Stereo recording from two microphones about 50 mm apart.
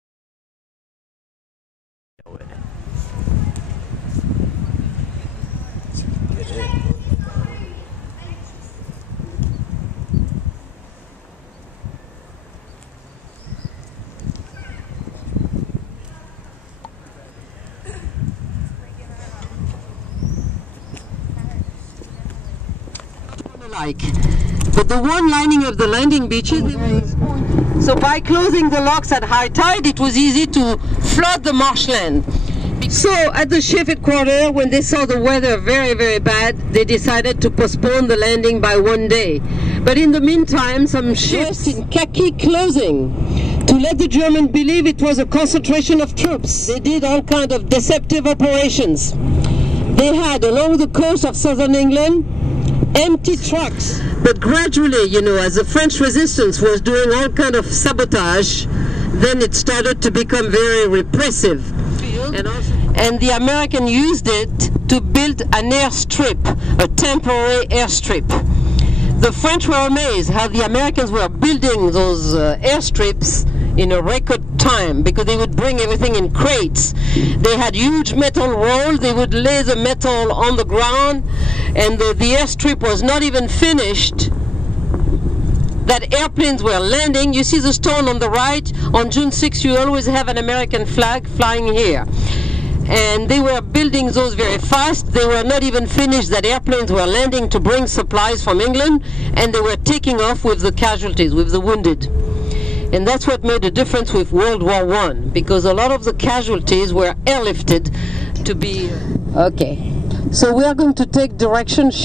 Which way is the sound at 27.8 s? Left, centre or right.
Left.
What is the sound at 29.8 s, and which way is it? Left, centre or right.
A man's voice, left.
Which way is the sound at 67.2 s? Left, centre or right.
Centre.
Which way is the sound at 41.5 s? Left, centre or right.
Centre.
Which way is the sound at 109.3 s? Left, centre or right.
Centre.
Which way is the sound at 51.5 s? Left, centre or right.
Centre.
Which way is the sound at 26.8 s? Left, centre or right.
Centre.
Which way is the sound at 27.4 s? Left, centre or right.
Left.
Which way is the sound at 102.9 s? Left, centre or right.
Centre.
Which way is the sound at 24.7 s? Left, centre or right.
Centre.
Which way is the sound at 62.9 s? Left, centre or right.
Centre.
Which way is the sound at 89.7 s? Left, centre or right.
Centre.